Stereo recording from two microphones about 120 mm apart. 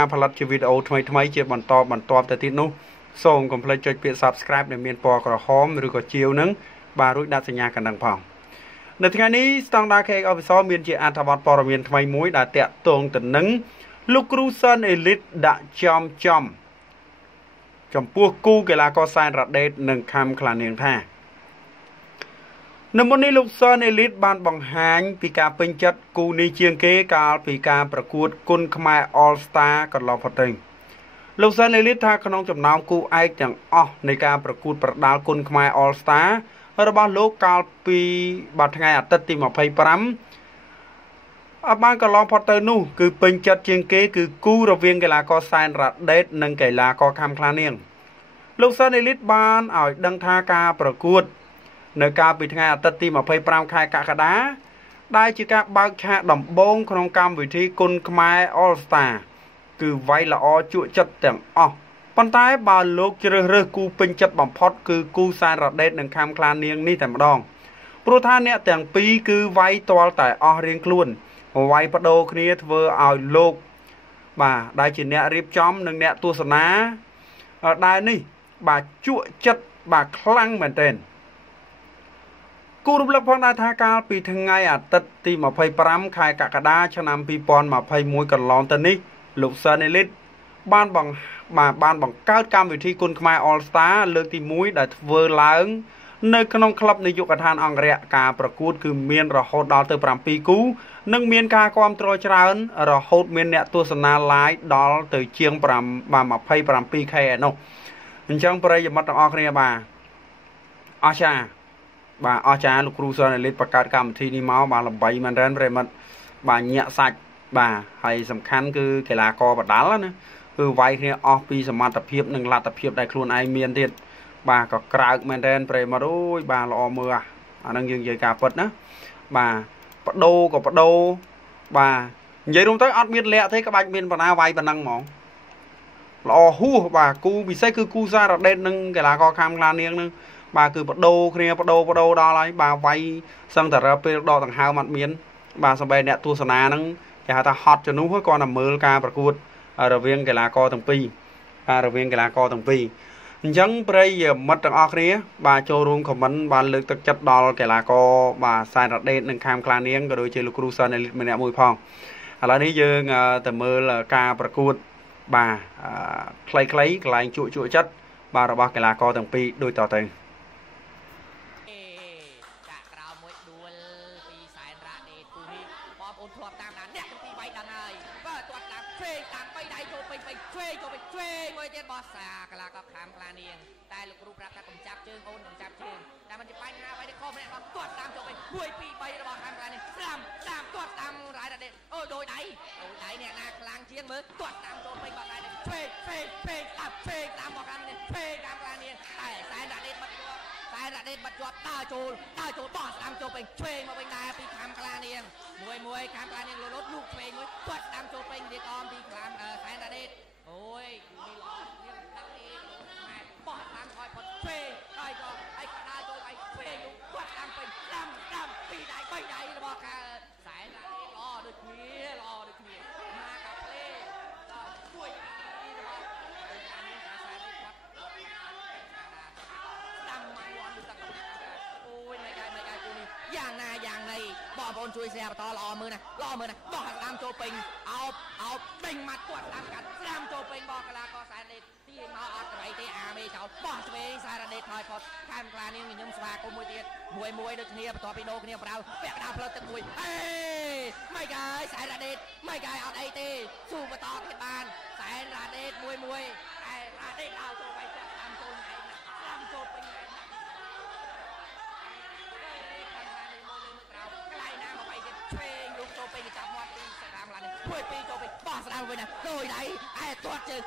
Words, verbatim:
ผลัดชีวิตเอาทำไมทำไมเจ็บบนตอบบนตอบแต่ที่นู้ส่งคอมเพลย์จอยเปลี่ยน subscribe ในเมียนปอกระหอมหรือกระเจียวนึงบารุดัชสัญญากันดังพองในทั้งนี้สตองดาเคเอาไปซ้อมเมียนเจียอันทบอลปอร์เมียนทำไมมวยได้เตะตรงแต่นึงลูกครูซันเอลิทดะจอมจอมจอมพวกกู้เกลาก็สายระเด็ดหนึ่งคำคลาเนียงแท้ในวันนี้ลูกซันเอลิทบานบังหานปีกาเป็นจัดกูในเชียงเกกาปีกาประกวดกุนขมายออลสตาร์กับลอฟติงลูกซันเอลิทท่าขนมจำนำกูไออย่างอ๋อในการประกวดประดากุนขมายออลสตาร์ระบาดโลกกาลปีบัดไงอัตติมาไพ่ปรำอาบ้านก็ลองพอเตอร์นู่คือเป็นจัดเชียงเกคือกู้ระเวียงเกลาก็สายระเด็ดหนึ่งเกลาก็คำคลาเนียงลูกซันเอลิทบานเอาดังท่าการประกวดในการปีไงอัตติมาไพ่ปรำคายกะกระดาได้จิกาบางแค่ดำบงขนมกรรมวิธีกุนขมายออลสตาร์คือไว้ละอจุจัดแต่งอ๋อปันท้ายบาลูกจะเรื่องกูเป็นจัดบ่มพอดคือกูสายระเด็ดหนึ่งคำคลานเนียงนี่แต่มาดองโปรธานเนี่ยแต่งปีคือไว้ตัวแต่อ๋อเรียงคล้วนไว้ประโดคนี้เธอเอาโลกบ่าได้จีเนี่ยรีบจอมหนึ่งเนี่ยตัวสนาได้นี่บ่าจุจัดบ่าคลั่งเหมือนเต้นกูรูปลักษณ์พนาทากาปีทั้งไงอ่ะตัดตีมาไพ่ปรำคายกะกระดาชนำปีปอนมาไพ่มวยกันลองตอนนี้ลูกซันเอลิทบ้านบังมาบ้านบังก้าวกรรมวิธีกุนขมายออลสตาร์เลือกตีมวยได้เวอร์ล้างในขนมคลับในยุคทานอังเรียการประกวดคือเมียนระหดดอลเตอร์ปรำปีกูนึ่งเมียนกาความตรจราอนระหดเมียนเนี่ยตัวสนาลายดอลเตอร์เชียงปรำมามาไพ่ปรำปีแค่นกมันช่างประหยัดมัดออกเนี่ยบ่าอาชาบ่าอาจารย์ลูกครูซันเอลิทประกาศกรรมที่นี่เมาบ่าลำใบมันแรงเลยมันบ่าเนี้ยสัจบ่าให้สำคัญคือเกลากอบัดดัลแล้วนะคือไว้เนี่ยออกปีสมาร์ทเพียบหนึ่งลาตเพียบได้ครูนไอเมียนเดียดบ่าก็กลายมันแรงไปมาด้วยบ่าละอมืออันนั้นยังยังกาปดนะบ่าปะโดกับปะโดบ่าใหญ่ลงtớiอัดเมียนเละที่กระบะเมียนปนาไว้ปนังหมองละอหูบ่ากูวิสัยคือกูซาระเด่นหนึ่งเกลากอคำลาเนียงนึงบ่าคือปะโดเนี่ยปะโดปะโดดออะไรบ่าไว้สังแต่เราไปดอต่างหากมัดเมียนบ่าสบายเนี่ยตัวสนานั่งจะหาตาฮอตจะนู้เพื่อก่อนนำมือการประกวดระเวียงเกลากอตั้งปีระเวียงเกลากอตั้งปียังไปมัดต่างออกนี้บ่าโจรุงของมันบ่าเลือกตักจัดดอลเกลากอบ่าสายระเด็ดหนึ่งคำคลาเนียงก็โดยเจลูกครูซันเอลิทมันเนี่ยมวยพองอะไรนี้ยังแต่มือการประกวดบ่าคล้ายคล้ายกลายจุจุจัดบ่าระบาเกลากอตั้งปีโดยต่อเติมแต่ลูกรูปรับถ้ากำจับเชิงโอนกำจับเชิงแต่มันจะไปหน้าไปได้ข้อไม่ได้ตรวจตามจบไปมวยปีใบระบาดทางการเนี่ยสามสามตรวจตามรายละเอียดโอ้โดยไหนโดยไหนเนี่ยนาคลางเชียงมือตรวจตามจบไปก่อนรายละเอียดเฟกเฟกเฟกตับเฟกตามบอกกันเนี่ยเฟกตามการเนี่ยแต่สายระเด็ดบัดจวบสายระเด็ดบัดจวบตาโจลตาโจลตรวจตามจบไปเฟกมาเป็นนายปีคำกลาเนี่ยมวยมวยคำกลาเนี่ยลดลูกเฟกมวยตรวจตามจบไปเด็กออมปีคำเออสายระเด็ดโอ้ยมีล้อเนี่ยตั้งเองปอดตามคอยปอดเฟยได้ก็ไอ้กระดาษโดยไอ้เฟยอยู่กวาดตามไปดำดำปีไหนไปไหนระบอกกันสายละนี่รอด้วยเมียรอด้วยเมียมากับเพลย์ก็ช่วยนี่ระบอกการนี้สายนี่วัดดำมันร้อนอยู่ตะกุกโอ้ยไม่ได้ไม่ได้กูนี่อย่างนาอย่างในบ่อบอลช่วยเสียต่อรอมือนะรอมือนะบอกตามโจปิงเอาเอาปิงมากวาดตามกันตามโจปิงบอกกันละก็สายเลยที่มาอัดไรที่อาเมย์เขาบอกจะไปสายระเด็ดถอยพอข้ามกลางนี่ยังสวากุมวยเตียนมวยมวยโดยเนี่ยต่อไปโดเนี่ยเราแบกดาวเพลิดตะกุยเอ้ไม่ไกลสายระเด็ดไม่ไกลอัดไอตีสู้มาต่อที่บ้านสายระเด็ดมวยมวยไอ้ระเด็ดเอาตัวไปจับตามตัวไหนตามตัวเป็นไงจับมอดปีสกามลานมวยปีโจไปป้าสกามไปนะโดยไหนไอ้ตัวเจอ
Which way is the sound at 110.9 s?
15° left (ahead or behind).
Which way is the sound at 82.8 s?
15° left (ahead or behind).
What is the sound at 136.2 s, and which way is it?
A man's voice, 5° left (ahead or behind).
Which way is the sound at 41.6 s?
15° left (ahead or behind).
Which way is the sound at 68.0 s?
10° left (ahead or behind).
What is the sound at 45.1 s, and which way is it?
Speech, 10° left (ahead or behind).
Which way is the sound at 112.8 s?
10° left (ahead or behind).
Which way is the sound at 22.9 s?
10° left (ahead or behind).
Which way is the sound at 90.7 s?
10° left (ahead or behind).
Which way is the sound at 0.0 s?
10° left (ahead or behind).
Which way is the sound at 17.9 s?
15° left (ahead or behind).